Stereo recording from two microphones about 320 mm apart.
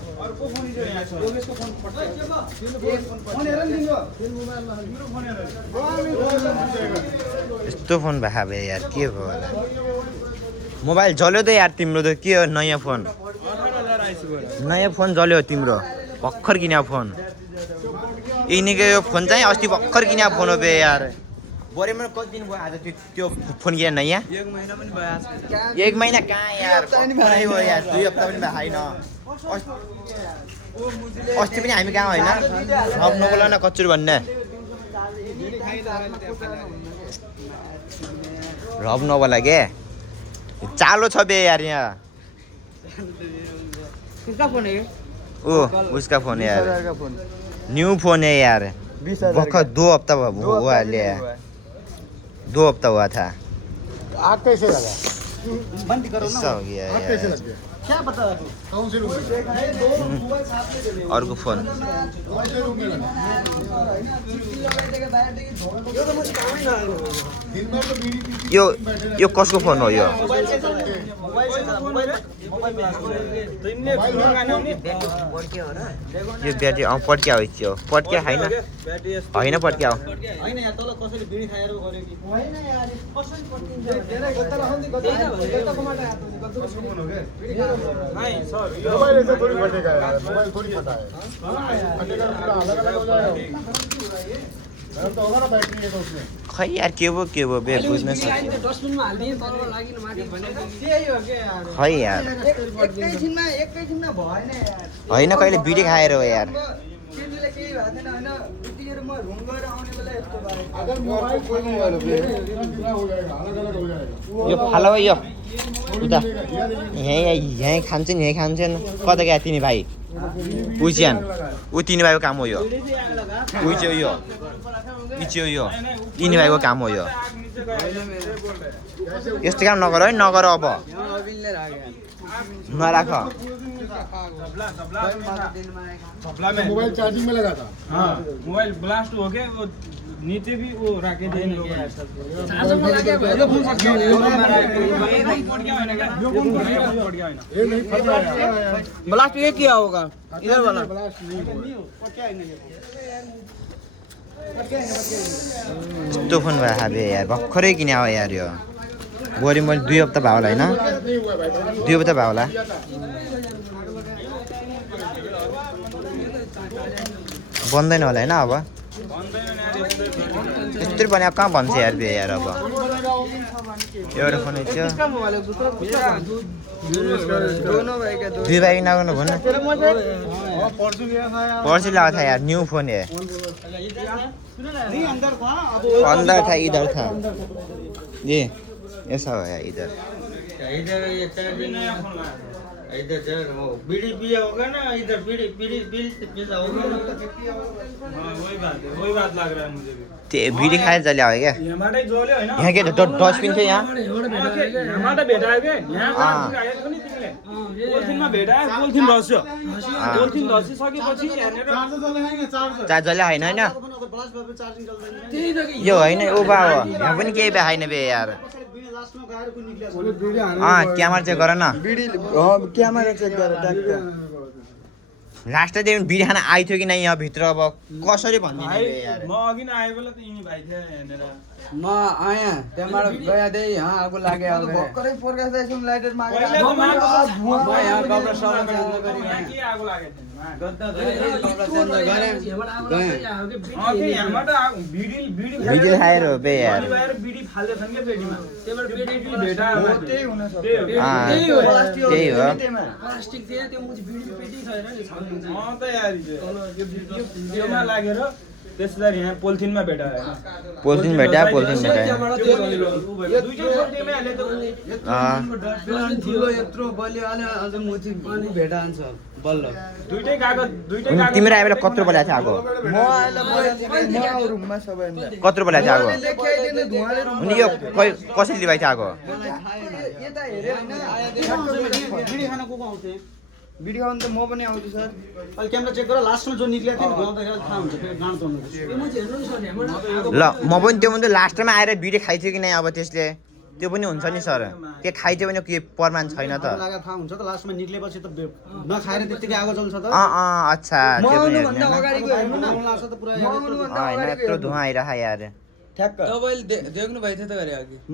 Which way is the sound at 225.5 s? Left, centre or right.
Centre.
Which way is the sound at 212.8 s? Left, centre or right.
Centre.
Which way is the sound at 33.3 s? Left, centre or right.
Left.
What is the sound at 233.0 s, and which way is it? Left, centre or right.
A man's voice, centre.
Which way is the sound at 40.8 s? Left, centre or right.
Centre.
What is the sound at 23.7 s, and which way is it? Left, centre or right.
Speech, centre.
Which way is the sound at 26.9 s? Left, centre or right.
Right.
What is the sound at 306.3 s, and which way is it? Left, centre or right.
A man's voice, centre.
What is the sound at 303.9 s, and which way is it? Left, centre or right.
A man's voice, centre.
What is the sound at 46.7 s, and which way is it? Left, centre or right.
Speech, centre.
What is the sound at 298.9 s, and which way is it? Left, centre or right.
A man's voice, centre.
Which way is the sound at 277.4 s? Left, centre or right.
Centre.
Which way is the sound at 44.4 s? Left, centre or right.
Left.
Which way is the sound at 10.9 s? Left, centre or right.
Centre.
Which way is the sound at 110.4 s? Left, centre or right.
Centre.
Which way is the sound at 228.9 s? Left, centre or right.
Left.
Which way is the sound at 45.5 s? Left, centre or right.
Centre.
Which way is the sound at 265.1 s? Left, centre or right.
Centre.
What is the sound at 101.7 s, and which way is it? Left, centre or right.
Speech, centre.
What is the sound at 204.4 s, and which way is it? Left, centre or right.
A man's voice, centre.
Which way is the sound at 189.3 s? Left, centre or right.
Centre.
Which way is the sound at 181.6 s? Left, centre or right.
Centre.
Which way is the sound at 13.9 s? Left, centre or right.
Right.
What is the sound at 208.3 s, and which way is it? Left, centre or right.
Speech, left.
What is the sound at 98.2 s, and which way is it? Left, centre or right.
A woman's voice, centre.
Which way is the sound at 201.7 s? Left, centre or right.
Left.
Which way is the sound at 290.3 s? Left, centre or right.
Centre.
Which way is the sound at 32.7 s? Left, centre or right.
Centre.